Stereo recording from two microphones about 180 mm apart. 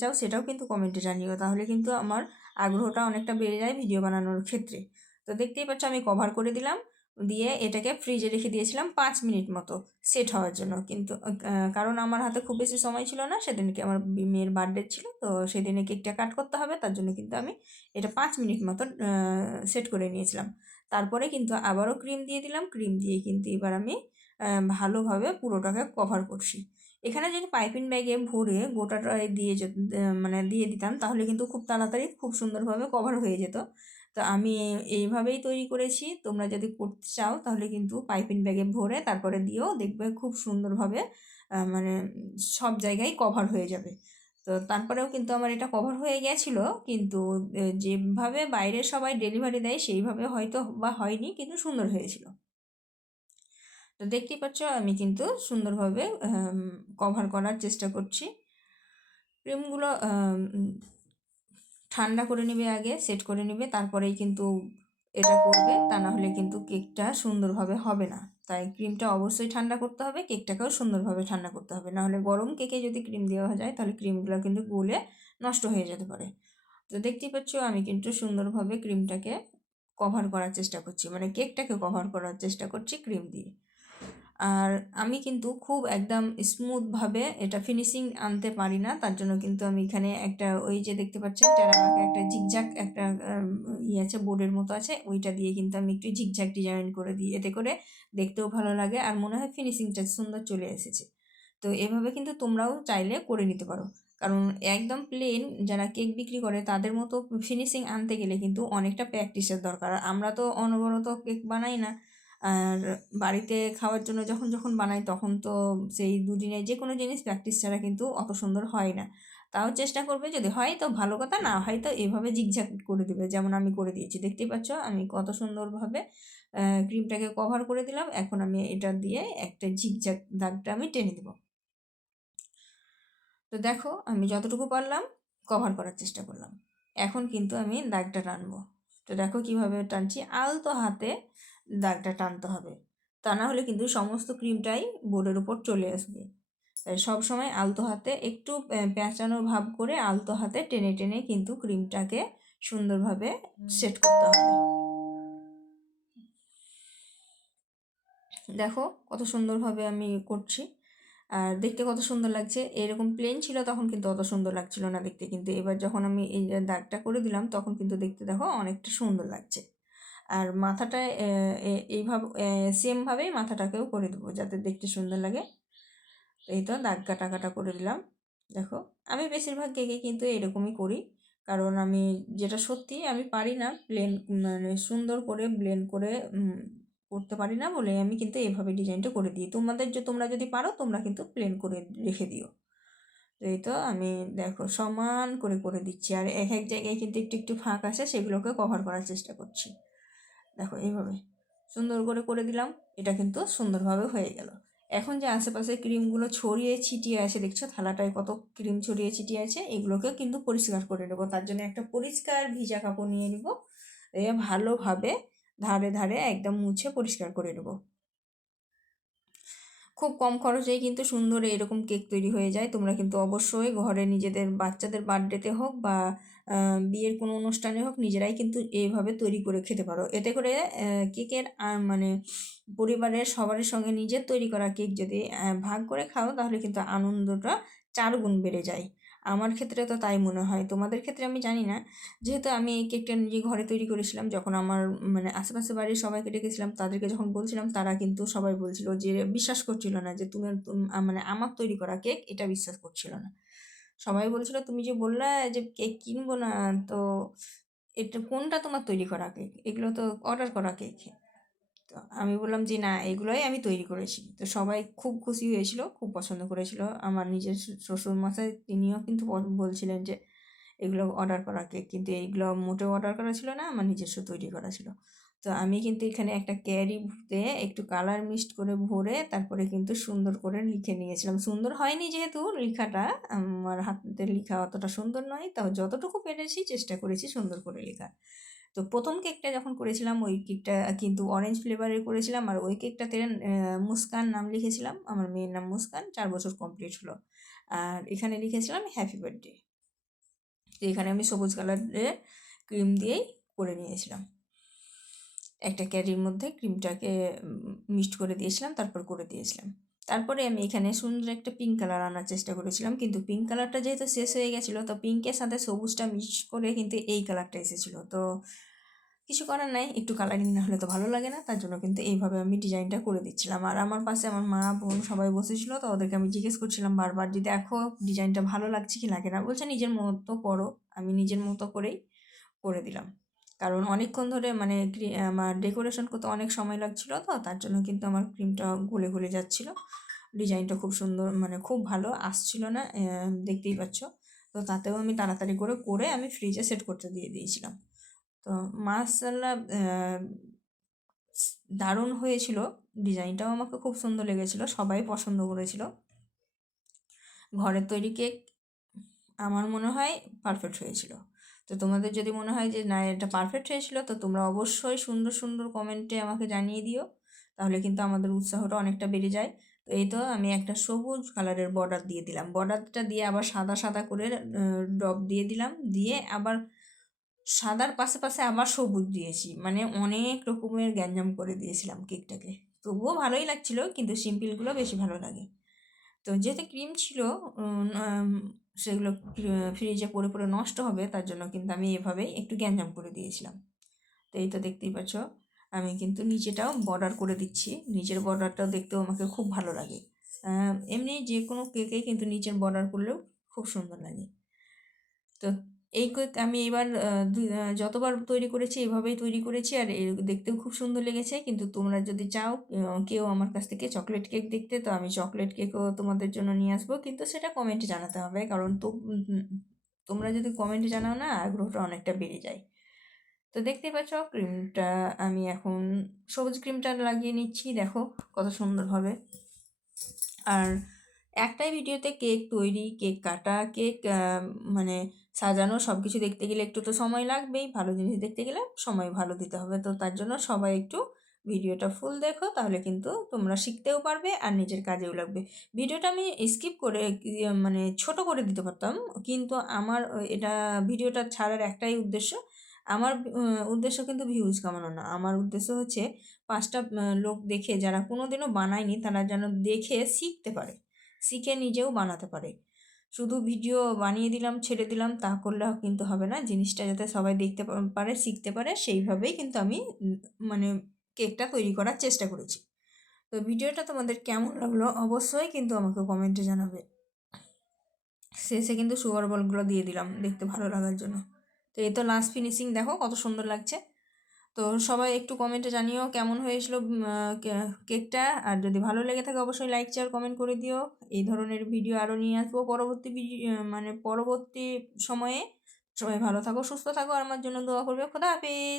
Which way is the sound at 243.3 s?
20° right (ahead or behind).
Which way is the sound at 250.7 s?
20° right (ahead or behind).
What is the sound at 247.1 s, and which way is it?
Speech, 20° right (ahead or behind).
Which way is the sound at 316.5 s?
15° right (ahead or behind).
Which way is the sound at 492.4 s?
20° right (ahead or behind).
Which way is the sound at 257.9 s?
5° right (ahead or behind).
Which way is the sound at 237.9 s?
5° right (ahead or behind).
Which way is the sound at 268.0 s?
15° right (ahead or behind).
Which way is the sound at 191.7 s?
10° right (ahead or behind).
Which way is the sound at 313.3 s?
20° right (ahead or behind).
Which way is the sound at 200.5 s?
25° right (ahead or behind).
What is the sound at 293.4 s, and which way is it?
Speech, 20° right (ahead or behind).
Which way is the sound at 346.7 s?
15° right (ahead or behind).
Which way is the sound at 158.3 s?
5° right (ahead or behind).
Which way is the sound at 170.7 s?
10° right (ahead or behind).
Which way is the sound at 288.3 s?
Centre (ahead or behind).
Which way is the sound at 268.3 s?
5° right (ahead or behind).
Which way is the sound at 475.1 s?
Centre (ahead or behind).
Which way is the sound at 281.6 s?
20° right (ahead or behind).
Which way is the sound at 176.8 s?
25° right (ahead or behind).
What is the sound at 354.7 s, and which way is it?
Speech, 15° right (ahead or behind).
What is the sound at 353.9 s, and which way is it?
Speech, centre (ahead or behind).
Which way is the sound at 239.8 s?
20° right (ahead or behind).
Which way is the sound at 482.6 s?
20° right (ahead or behind).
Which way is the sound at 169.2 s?
25° right (ahead or behind).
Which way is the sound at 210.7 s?
25° right (ahead or behind).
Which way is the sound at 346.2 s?
Centre (ahead or behind).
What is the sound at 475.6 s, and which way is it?
A woman's voice, 20° right (ahead or behind).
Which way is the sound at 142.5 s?
15° right (ahead or behind).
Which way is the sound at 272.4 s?
20° right (ahead or behind).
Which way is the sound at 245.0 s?
5° right (ahead or behind).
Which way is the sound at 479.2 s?
15° right (ahead or behind).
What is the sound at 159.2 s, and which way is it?
Speech, 5° right (ahead or behind).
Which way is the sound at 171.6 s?
10° right (ahead or behind).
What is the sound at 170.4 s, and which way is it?
A woman's voice, 20° right (ahead or behind).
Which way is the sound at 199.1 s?
30° right (ahead or behind).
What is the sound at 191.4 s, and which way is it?
A woman's voice, 25° right (ahead or behind).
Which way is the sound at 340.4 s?
Centre (ahead or behind).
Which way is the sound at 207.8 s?
25° right (ahead or behind).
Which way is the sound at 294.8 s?
20° right (ahead or behind).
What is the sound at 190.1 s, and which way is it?
Speech, 10° right (ahead or behind).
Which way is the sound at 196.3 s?
25° right (ahead or behind).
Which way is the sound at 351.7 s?
15° right (ahead or behind).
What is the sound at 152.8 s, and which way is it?
Speech, 20° right (ahead or behind).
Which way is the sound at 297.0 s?
20° right (ahead or behind).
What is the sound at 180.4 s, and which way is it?
Speech, 20° right (ahead or behind).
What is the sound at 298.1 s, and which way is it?
Speech, centre (ahead or behind).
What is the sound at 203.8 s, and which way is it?
A woman's voice, 25° right (ahead or behind).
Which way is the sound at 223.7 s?
20° right (ahead or behind).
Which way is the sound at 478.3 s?
Centre (ahead or behind).